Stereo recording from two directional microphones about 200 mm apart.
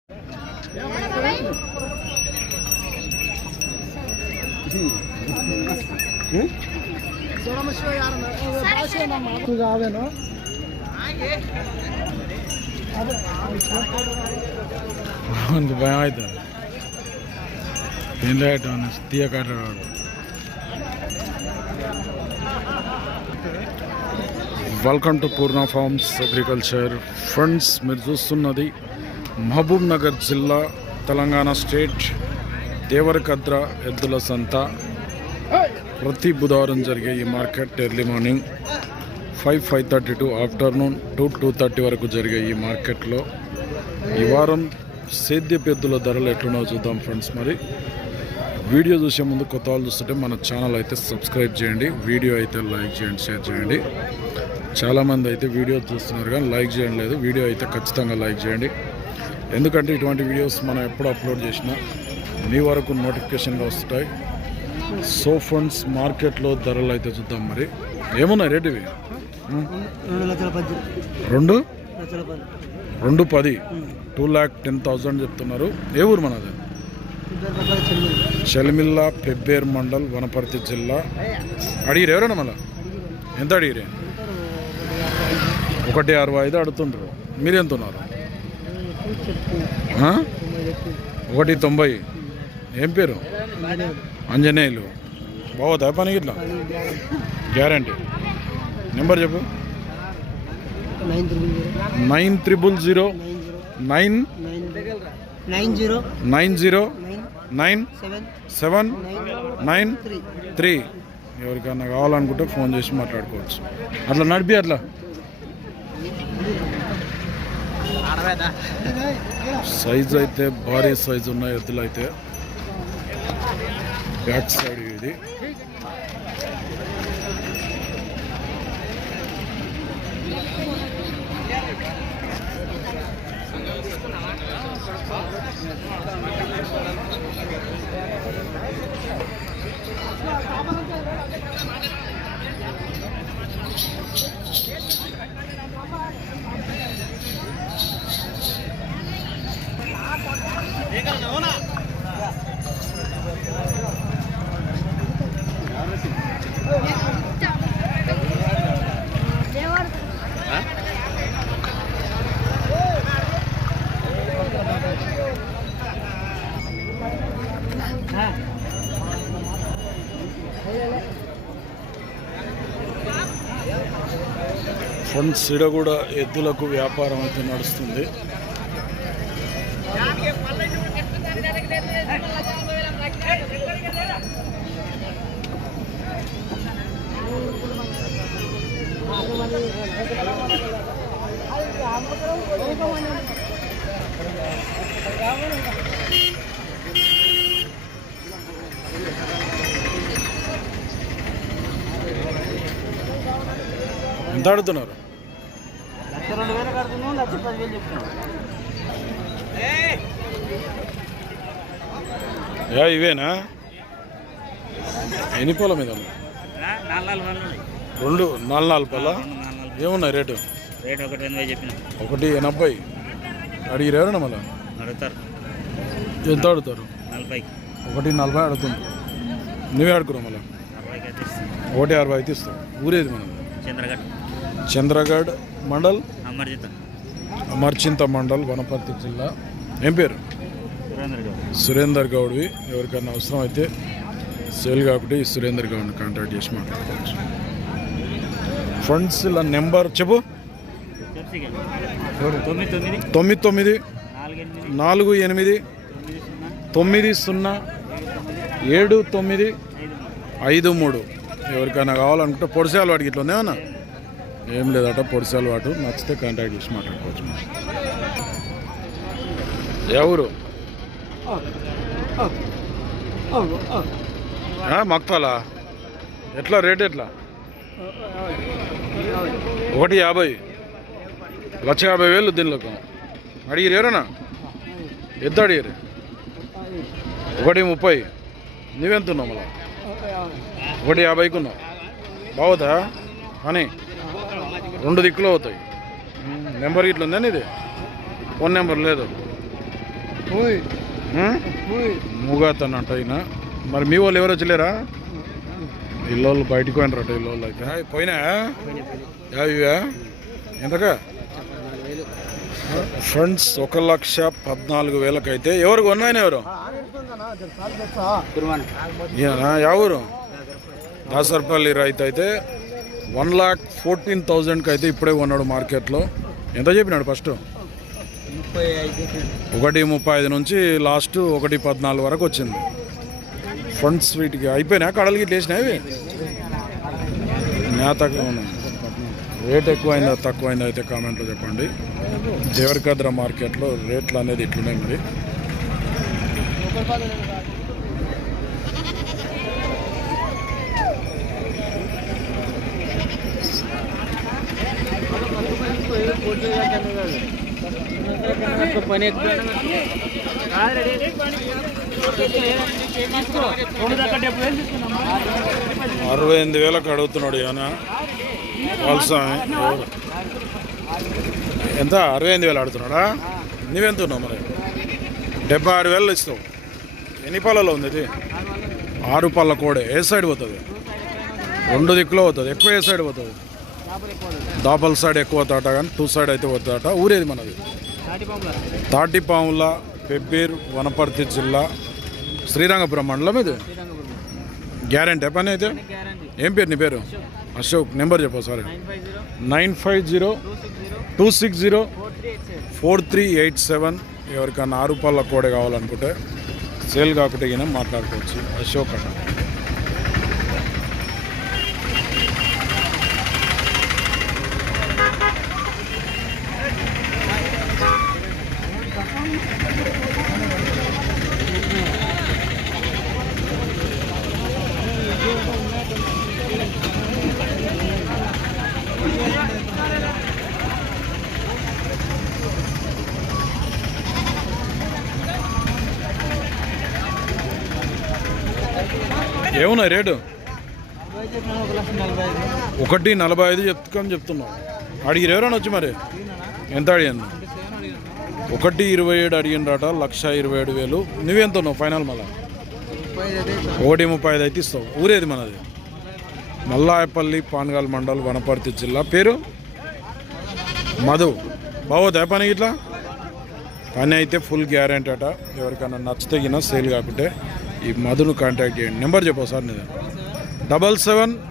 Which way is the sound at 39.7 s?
15° left (ahead or behind).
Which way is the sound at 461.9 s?
5° left (ahead or behind).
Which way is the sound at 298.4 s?
15° right (ahead or behind).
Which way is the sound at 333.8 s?
10° left (ahead or behind).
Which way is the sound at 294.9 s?
15° right (ahead or behind).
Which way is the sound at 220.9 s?
35° right (ahead or behind).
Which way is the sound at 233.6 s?
50° right (ahead or behind).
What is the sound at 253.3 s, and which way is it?
Speech, centre (ahead or behind).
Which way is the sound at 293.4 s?
15° right (ahead or behind).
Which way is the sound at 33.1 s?
5° left (ahead or behind).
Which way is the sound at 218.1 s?
15° left (ahead or behind).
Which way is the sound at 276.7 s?
20° right (ahead or behind).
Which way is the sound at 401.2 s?
10° right (ahead or behind).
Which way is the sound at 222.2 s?
5° left (ahead or behind).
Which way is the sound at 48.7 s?
Centre (ahead or behind).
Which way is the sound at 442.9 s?
5° left (ahead or behind).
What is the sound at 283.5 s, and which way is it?
Speech, 10° right (ahead or behind).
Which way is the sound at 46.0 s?
65° left (ahead or behind).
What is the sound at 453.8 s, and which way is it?
A man's voice, centre (ahead or behind).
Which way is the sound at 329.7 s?
5° left (ahead or behind).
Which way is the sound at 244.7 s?
5° left (ahead or behind).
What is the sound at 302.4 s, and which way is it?
Speech, 5° right (ahead or behind).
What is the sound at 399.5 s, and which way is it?
Speech, 10° right (ahead or behind).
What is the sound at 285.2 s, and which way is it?
Speech, 20° right (ahead or behind).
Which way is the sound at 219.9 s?
5° left (ahead or behind).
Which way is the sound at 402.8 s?
15° left (ahead or behind).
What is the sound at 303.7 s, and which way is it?
Speech, 20° right (ahead or behind).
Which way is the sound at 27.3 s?
20° left (ahead or behind).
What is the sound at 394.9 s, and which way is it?
Speech, centre (ahead or behind).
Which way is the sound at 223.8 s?
5° left (ahead or behind).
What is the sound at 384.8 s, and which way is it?
Speech, 5° left (ahead or behind).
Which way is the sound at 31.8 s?
Centre (ahead or behind).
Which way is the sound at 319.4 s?
5° right (ahead or behind).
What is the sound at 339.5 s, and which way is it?
Speech, 10° right (ahead or behind).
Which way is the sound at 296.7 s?
5° right (ahead or behind).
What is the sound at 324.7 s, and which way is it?
Speech, 10° left (ahead or behind).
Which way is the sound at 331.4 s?
10° left (ahead or behind).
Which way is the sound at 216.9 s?
60° right (ahead or behind).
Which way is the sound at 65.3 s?
30° left (ahead or behind).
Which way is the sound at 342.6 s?
10° left (ahead or behind).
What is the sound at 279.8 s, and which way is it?
Speech, centre (ahead or behind).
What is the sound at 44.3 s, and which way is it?
Speech, 25° left (ahead or behind).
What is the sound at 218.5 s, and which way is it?
A man's voice, 5° left (ahead or behind).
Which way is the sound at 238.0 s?
5° left (ahead or behind).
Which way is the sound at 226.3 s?
Centre (ahead or behind).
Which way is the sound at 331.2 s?
25° left (ahead or behind).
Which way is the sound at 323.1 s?
Centre (ahead or behind).